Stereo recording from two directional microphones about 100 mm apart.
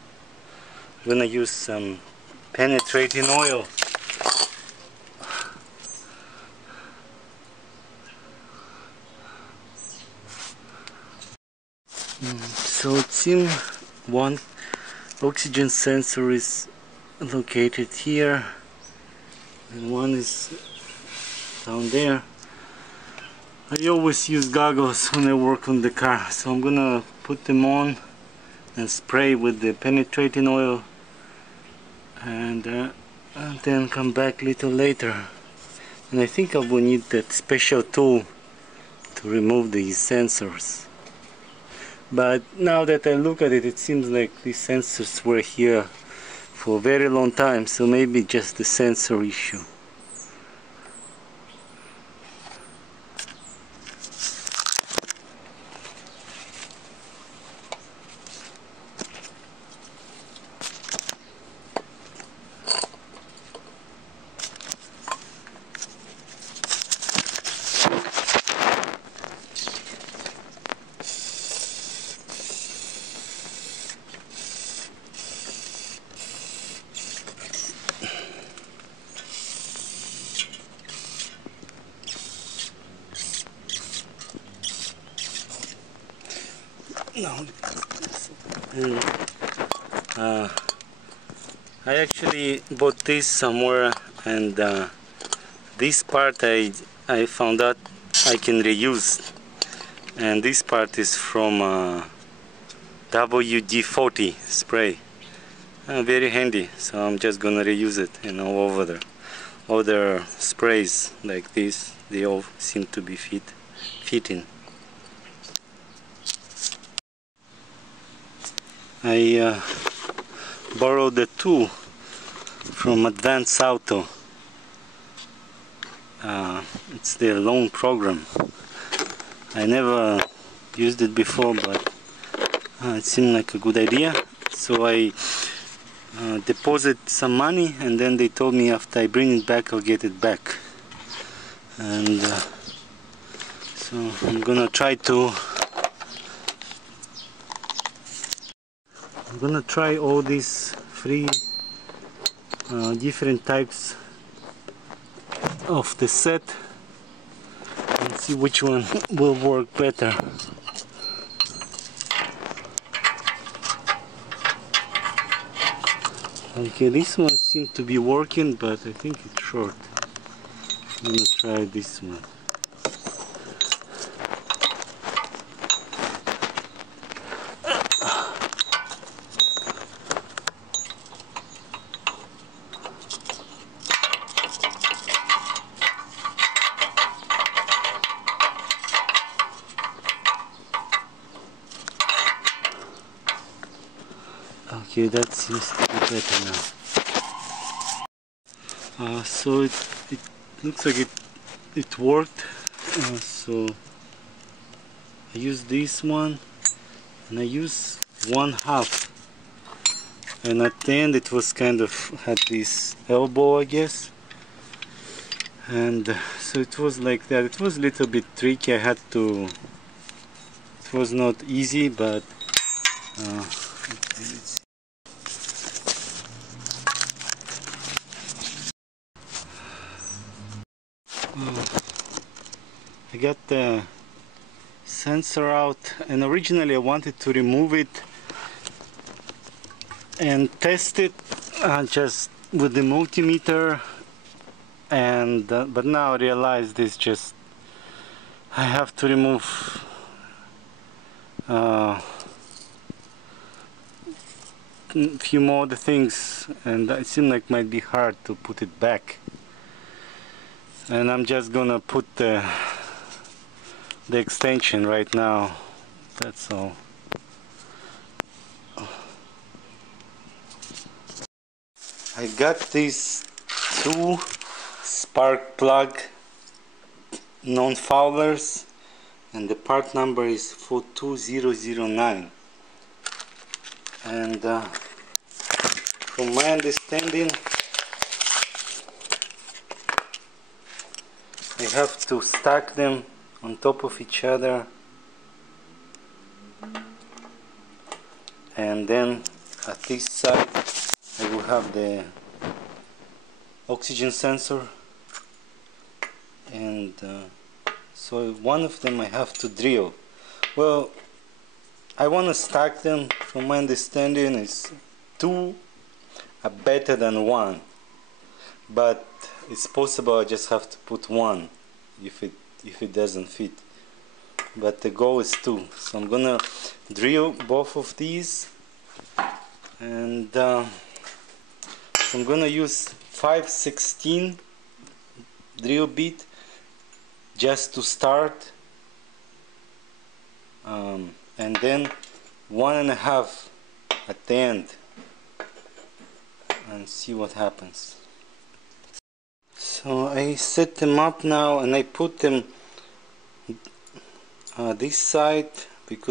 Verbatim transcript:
I'm gonna use some penetrating oil. So team one oxygen sensor is located here, and one is down there. I always use goggles when I work on the car, so I'm gonna put them on and spray with the penetrating oil, and, uh, and then come back a little later. And I think I will need that special tool to remove these sensors. But now that I look at it, it seems like these sensors were here for a very long time, so maybe just the sensor issue. No. Uh, I actually bought this somewhere, and uh, this part I I found out I can reuse, and this part is from uh, W D forty spray. Uh, very handy, so I'm just gonna reuse it, you know, over there. Other sprays like this, they all seem to be fit fitting. I uh, borrowed the tool from Advance Auto. Uh, it's their loan program. I never used it before, but uh, it seemed like a good idea. So I uh, deposit some money, and then they told me after I bring it back, I'll get it back. And uh, so I'm gonna try to I'm gonna try all these three uh, different types of the set and see which one will work better. Okay, this one seems to be working, but I think it's short. I'm gonna try this one. Okay, that seems to be better now. Uh, so it, it looks like it it worked. Uh, so I use this one, and I use one half. And at the end it was kind of had this elbow, I guess. And uh, so it was like that. It was a little bit tricky. I had to. It was not easy, but. Uh, it's, uh, I got the sensor out, and originally I wanted to remove it and test it uh, just with the multimeter, and uh, but now I realize this just I have to remove uh, a few more other things, and it seemed like it might be hard to put it back, and I'm just gonna put the the extension right now, that's all. I got this two spark plug non-foulers, and the part number is four two zero zero nine, and uh, from my understanding I have to stack them on top of each other and then at this side I will have the oxygen sensor, and uh, so one of them I have to drill. Well, I want to stack them. From my understanding is two are better than one, but it's possible I just have to put one if it if it doesn't fit, but the goal is two. So I'm gonna drill both of these, and uh, so I'm gonna use five sixteen drill bit just to start, um, and then one and a half at the end, and see what happens. So I set them up now, and I put them uh, this side because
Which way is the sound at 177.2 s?
10° right (ahead or behind).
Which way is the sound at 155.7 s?
45° right (ahead or behind).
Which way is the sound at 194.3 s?
20° right (ahead or behind).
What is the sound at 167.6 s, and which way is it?
Speech, 30° right (ahead or behind).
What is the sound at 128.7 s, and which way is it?
Keys jangling, 10° right (ahead or behind).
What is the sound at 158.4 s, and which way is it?
Speech, 50° right (ahead or behind).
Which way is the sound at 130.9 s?
5° right (ahead or behind).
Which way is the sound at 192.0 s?
30° right (ahead or behind).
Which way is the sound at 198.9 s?
5° right (ahead or behind).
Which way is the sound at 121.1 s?
10° right (ahead or behind).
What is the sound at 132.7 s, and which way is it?
Speech, 5° right (ahead or behind).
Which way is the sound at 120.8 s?
Centre (ahead or behind).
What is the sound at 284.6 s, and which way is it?
Speech, 15° left (ahead or behind).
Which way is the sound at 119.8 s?
5° right (ahead or behind).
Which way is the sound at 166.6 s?
40° right (ahead or behind).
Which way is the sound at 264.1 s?
50° right (ahead or behind).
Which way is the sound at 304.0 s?
40° right (ahead or behind).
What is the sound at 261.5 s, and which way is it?
Speech, 65° right (ahead or behind).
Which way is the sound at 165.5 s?
40° right (ahead or behind).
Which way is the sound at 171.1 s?
35° right (ahead or behind).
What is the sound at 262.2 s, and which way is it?
Speech, 50° right (ahead or behind).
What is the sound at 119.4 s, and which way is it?
Speech, 10° left (ahead or behind).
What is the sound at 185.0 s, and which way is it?
Mechanisms, 30° right (ahead or behind).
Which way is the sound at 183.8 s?
35° right (ahead or behind).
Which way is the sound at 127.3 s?
15° right (ahead or behind).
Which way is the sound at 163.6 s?
45° right (ahead or behind).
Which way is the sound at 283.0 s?
5° left (ahead or behind).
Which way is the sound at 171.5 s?
20° right (ahead or behind).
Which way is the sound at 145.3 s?
20° right (ahead or behind).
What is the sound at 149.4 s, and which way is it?
Speech, 30° right (ahead or behind).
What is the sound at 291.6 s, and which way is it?
Speech, 5° right (ahead or behind).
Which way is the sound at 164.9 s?
60° right (ahead or behind).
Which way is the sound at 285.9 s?
5° left (ahead or behind).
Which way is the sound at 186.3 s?
30° right (ahead or behind).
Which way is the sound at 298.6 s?
15° left (ahead or behind).